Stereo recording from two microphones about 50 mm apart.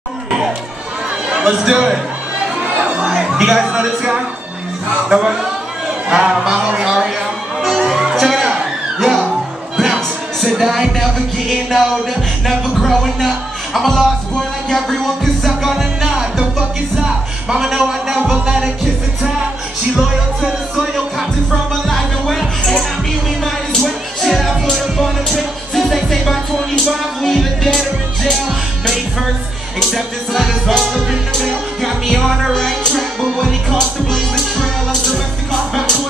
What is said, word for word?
Let's do it. You guys know this guy? Nobody? Uh, my homie Ario. Check it out. Yeah. Bounce. Said I ain't never getting older, never growing up. I'm a lost boy like everyone can suck on a nod. The fuck is up? Mama know I never let her kiss a time. She loyal to the soil, copped it from alive and well. And I mean we might as well. Shit, I put up on the pill. Since they say by twenty-five, we either dead or in jail. May first, acceptance letters all up in the mail. Got me on the right track, but what it cost to blaze the trail.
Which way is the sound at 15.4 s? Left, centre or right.
Centre.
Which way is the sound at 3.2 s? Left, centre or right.
Centre.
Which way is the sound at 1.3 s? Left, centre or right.
Centre.